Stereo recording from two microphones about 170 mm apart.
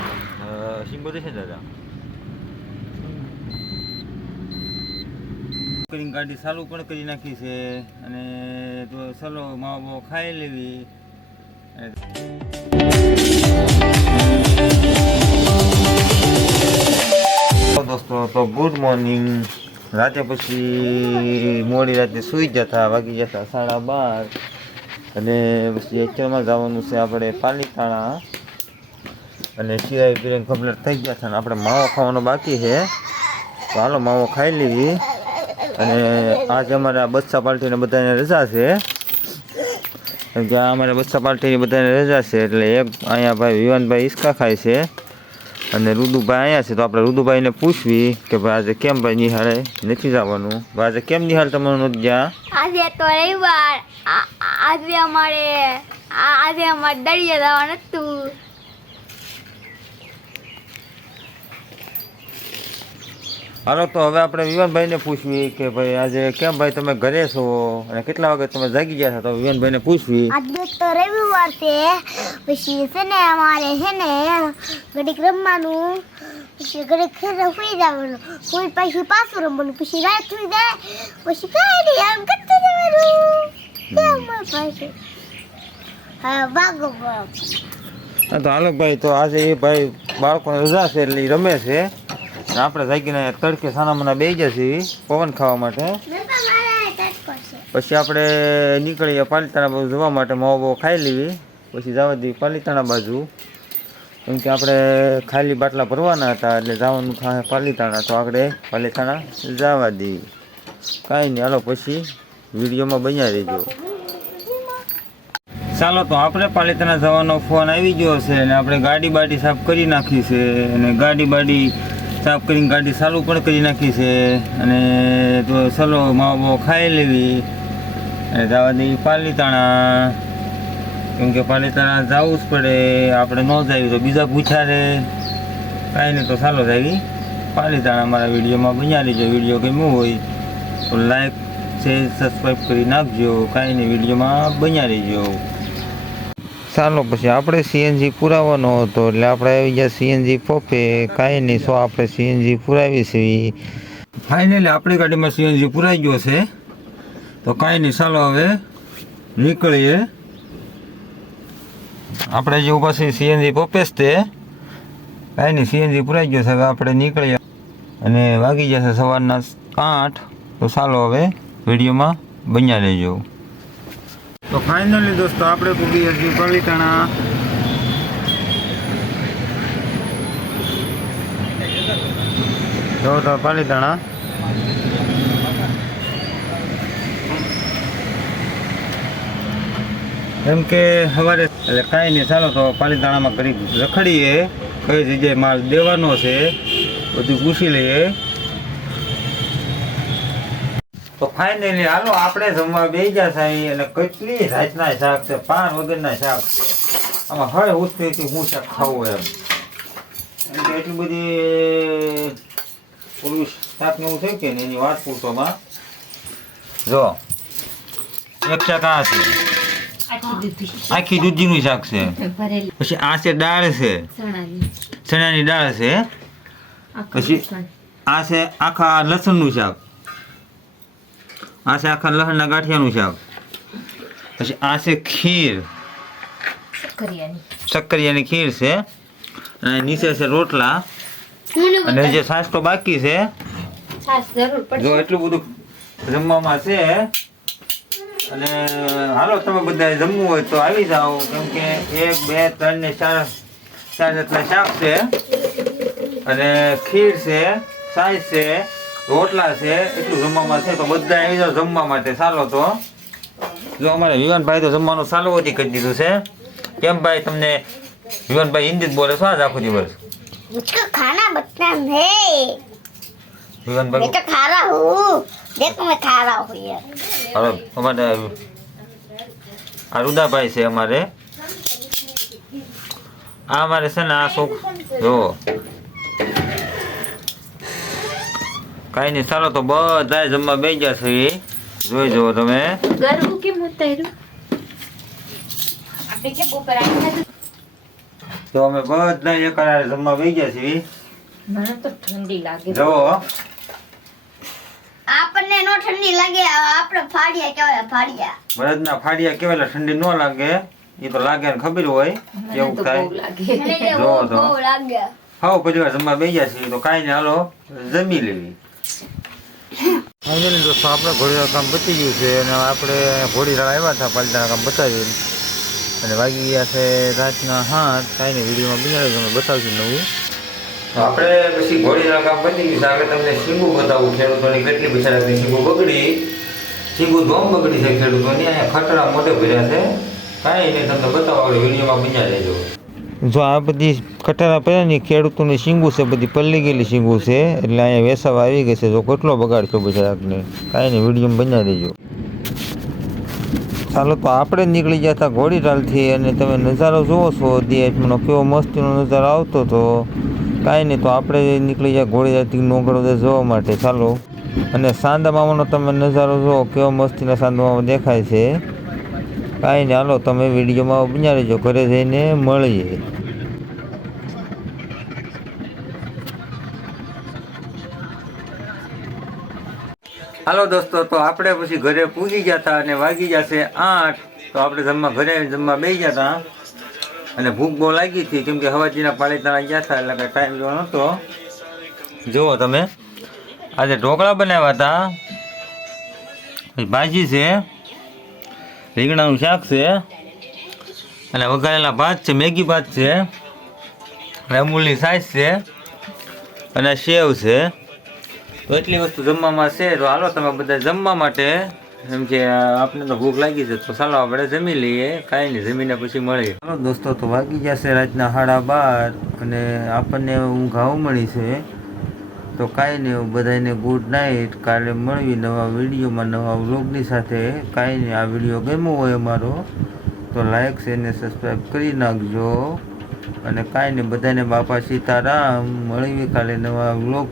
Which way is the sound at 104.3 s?
25° right (ahead or behind).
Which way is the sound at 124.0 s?
20° left (ahead or behind).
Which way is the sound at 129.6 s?
10° right (ahead or behind).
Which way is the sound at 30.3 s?
25° right (ahead or behind).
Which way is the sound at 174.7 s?
10° right (ahead or behind).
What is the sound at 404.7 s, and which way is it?
Speech, centre (ahead or behind).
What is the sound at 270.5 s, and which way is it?
A child's voice, 10° right (ahead or behind).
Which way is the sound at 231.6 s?
10° right (ahead or behind).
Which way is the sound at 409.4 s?
5° right (ahead or behind).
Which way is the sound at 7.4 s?
20° left (ahead or behind).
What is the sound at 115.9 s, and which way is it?
Speech, 10° right (ahead or behind).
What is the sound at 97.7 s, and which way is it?
Speech, 15° right (ahead or behind).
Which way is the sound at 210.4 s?
55° right (ahead or behind).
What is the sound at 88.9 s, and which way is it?
Speech, 20° right (ahead or behind).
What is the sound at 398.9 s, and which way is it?
Speech, 5° left (ahead or behind).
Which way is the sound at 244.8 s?
55° right (ahead or behind).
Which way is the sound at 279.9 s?
Centre (ahead or behind).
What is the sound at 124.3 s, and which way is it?
Mantra, 5° right (ahead or behind).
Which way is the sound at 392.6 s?
5° right (ahead or behind).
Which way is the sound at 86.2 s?
5° left (ahead or behind).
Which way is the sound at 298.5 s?
45° right (ahead or behind).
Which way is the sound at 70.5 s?
5° left (ahead or behind).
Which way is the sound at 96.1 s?
70° right (ahead or behind).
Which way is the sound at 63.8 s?
5° right (ahead or behind).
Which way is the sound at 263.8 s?
55° right (ahead or behind).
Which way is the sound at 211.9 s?
30° right (ahead or behind).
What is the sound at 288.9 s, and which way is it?
A man's voice, 10° right (ahead or behind).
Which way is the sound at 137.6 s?
10° right (ahead or behind).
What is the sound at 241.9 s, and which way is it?
A man's voice, 5° right (ahead or behind).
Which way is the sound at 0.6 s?
10° right (ahead or behind).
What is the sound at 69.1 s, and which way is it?
Speech, 20° right (ahead or behind).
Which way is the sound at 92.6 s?
5° right (ahead or behind).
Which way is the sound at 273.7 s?
5° left (ahead or behind).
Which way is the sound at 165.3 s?
10° left (ahead or behind).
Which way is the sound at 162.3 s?
5° right (ahead or behind).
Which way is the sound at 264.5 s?
20° right (ahead or behind).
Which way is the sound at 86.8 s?
30° left (ahead or behind).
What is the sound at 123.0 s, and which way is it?
Speech, 5° right (ahead or behind).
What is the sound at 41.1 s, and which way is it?
Speech, 15° right (ahead or behind).